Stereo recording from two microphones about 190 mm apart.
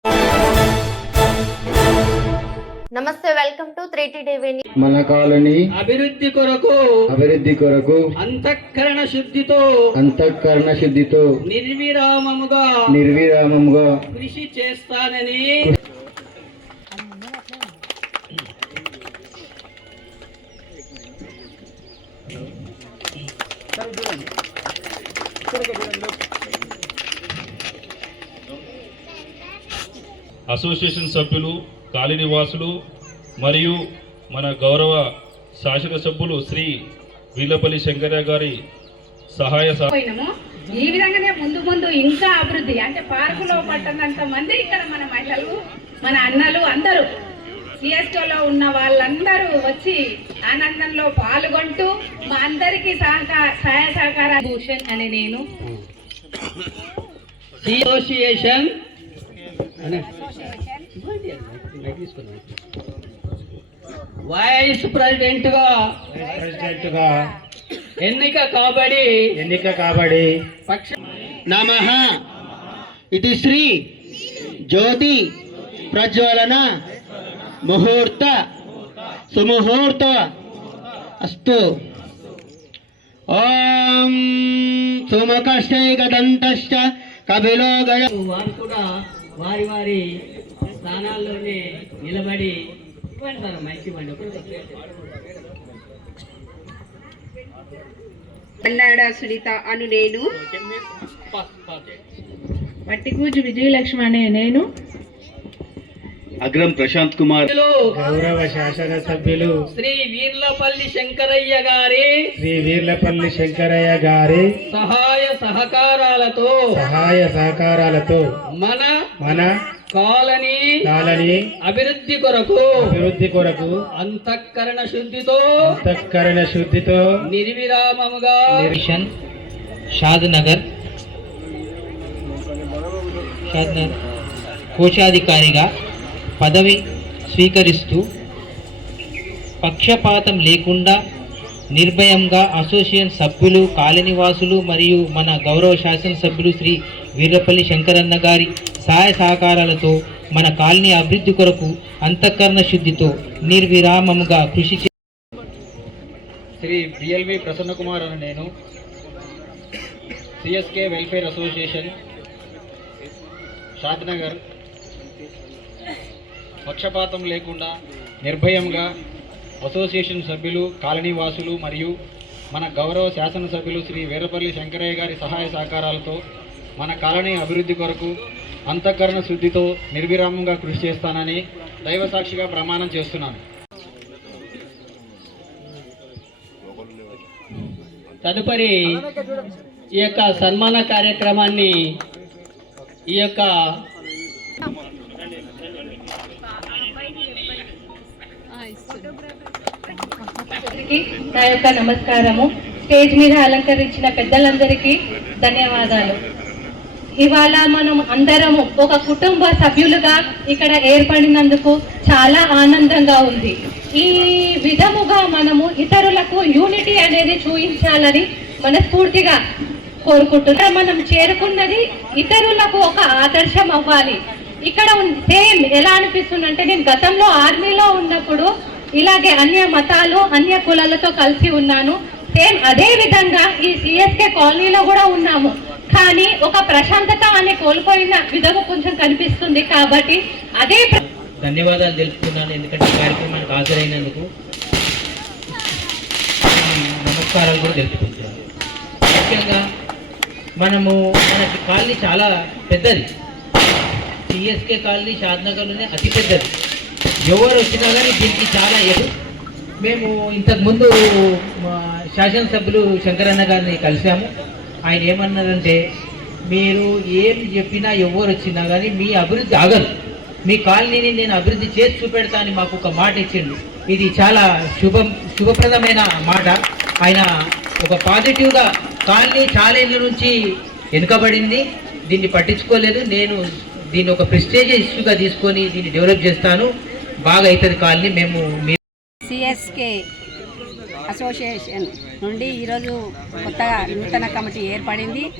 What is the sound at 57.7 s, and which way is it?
A woman's voice, 55° right (ahead or behind).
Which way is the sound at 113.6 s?
55° right (ahead or behind).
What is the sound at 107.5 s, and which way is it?
A man's voice, 55° right (ahead or behind).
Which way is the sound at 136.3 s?
40° right (ahead or behind).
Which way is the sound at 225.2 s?
40° right (ahead or behind).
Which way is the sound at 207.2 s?
40° right (ahead or behind).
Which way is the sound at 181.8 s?
40° right (ahead or behind).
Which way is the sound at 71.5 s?
55° right (ahead or behind).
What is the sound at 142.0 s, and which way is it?
Speech, 35° right (ahead or behind).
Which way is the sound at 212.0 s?
40° right (ahead or behind).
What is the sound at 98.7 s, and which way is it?
A woman's voice, 50° left (ahead or behind).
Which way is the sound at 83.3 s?
60° right (ahead or behind).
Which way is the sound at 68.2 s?
55° right (ahead or behind).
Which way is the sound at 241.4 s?
50° right (ahead or behind).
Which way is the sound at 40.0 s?
55° right (ahead or behind).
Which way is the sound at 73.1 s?
60° right (ahead or behind).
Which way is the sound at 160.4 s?
25° right (ahead or behind).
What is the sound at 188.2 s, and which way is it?
A woman's voice, 40° right (ahead or behind).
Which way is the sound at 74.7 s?
60° right (ahead or behind).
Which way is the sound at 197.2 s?
15° left (ahead or behind).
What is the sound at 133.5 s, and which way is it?
A man's voice, 35° right (ahead or behind).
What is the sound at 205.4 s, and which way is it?
A woman's voice, 40° right (ahead or behind).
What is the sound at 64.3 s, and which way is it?
A woman's voice, 55° right (ahead or behind).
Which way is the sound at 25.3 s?
35° right (ahead or behind).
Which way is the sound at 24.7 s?
20° left (ahead or behind).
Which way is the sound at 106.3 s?
60° left (ahead or behind).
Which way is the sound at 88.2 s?
45° left (ahead or behind).